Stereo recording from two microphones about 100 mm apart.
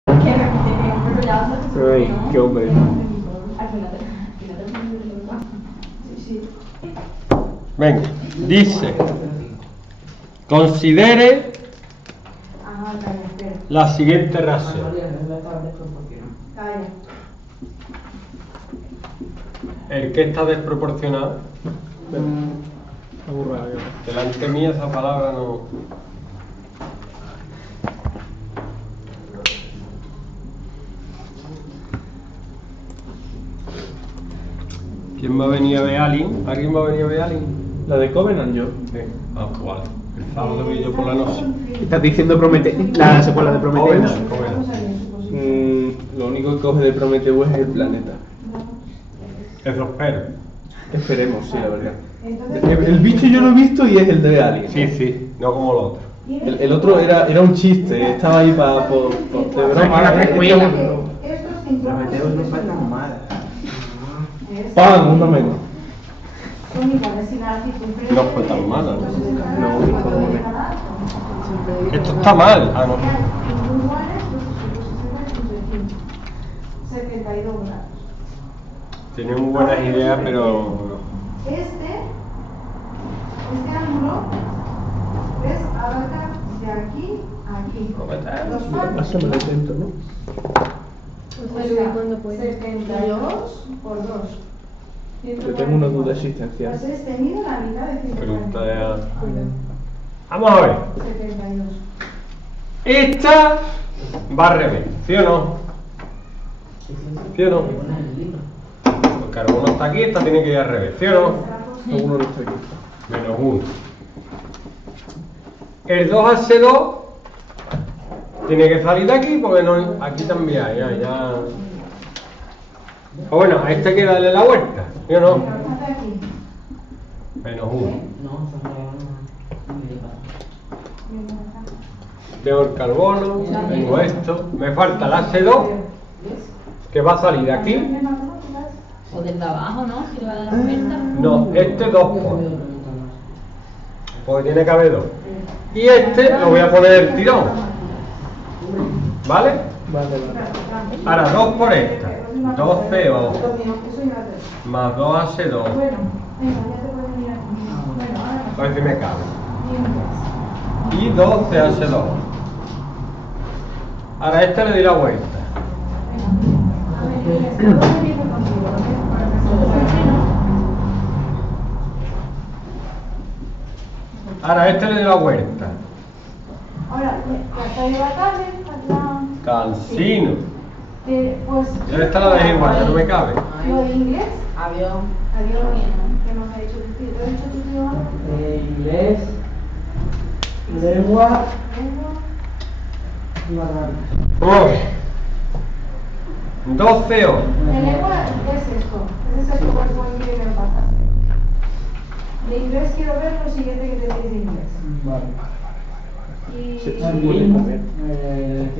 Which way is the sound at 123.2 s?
5° left (ahead or behind).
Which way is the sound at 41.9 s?
20° left (ahead or behind).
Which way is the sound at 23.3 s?
5° right (ahead or behind).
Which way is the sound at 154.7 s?
10° left (ahead or behind).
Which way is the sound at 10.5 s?
10° right (ahead or behind).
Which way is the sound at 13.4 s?
5° left (ahead or behind).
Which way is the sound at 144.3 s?
10° left (ahead or behind).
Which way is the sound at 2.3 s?
25° left (ahead or behind).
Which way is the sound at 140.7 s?
10° left (ahead or behind).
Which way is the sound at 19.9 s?
10° left (ahead or behind).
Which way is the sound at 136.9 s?
15° left (ahead or behind).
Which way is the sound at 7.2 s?
5° left (ahead or behind).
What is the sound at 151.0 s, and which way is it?
A man's voice, 10° left (ahead or behind).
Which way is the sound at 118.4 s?
5° left (ahead or behind).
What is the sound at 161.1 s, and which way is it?
A man's voice, 5° left (ahead or behind).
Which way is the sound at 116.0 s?
10° left (ahead or behind).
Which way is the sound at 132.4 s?
5° left (ahead or behind).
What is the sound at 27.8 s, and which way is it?
Walk, 15° right (ahead or behind).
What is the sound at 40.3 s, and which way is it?
A man's voice, 10° left (ahead or behind).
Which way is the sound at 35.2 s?
5° left (ahead or behind).